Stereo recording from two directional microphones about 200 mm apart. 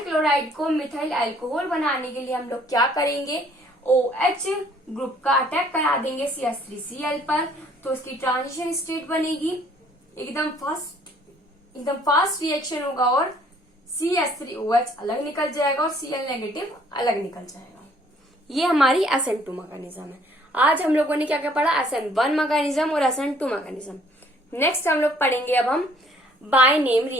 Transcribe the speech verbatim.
Chloride को methyl alcohol बनाने के लिए हम लोग क्या करेंगे, OH ग्रुप का अटैक करा देंगे C H three C L पर, तो उसकी ट्रांजिशन स्टेट बनेगी, एकदम फास्ट एकदम फास्ट रिएक्शन होगा और C H three O H अलग निकल जाएगा और Cl नेगेटिव अलग निकल जाएगा। ये हमारी एस एन टू मैकेनिज्म है। आज हम लोगों ने क्या क्या पढ़ा, एस एन वन मैकेनिज्म और S N to mechanism. Next हम लोग पढ़ेंगे अब हम बाय नेम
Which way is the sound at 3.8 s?
5° left (ahead or behind).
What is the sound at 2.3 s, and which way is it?
A woman's voice, 15° left (ahead or behind).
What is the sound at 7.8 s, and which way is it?
A woman's voice, 10° left (ahead or behind).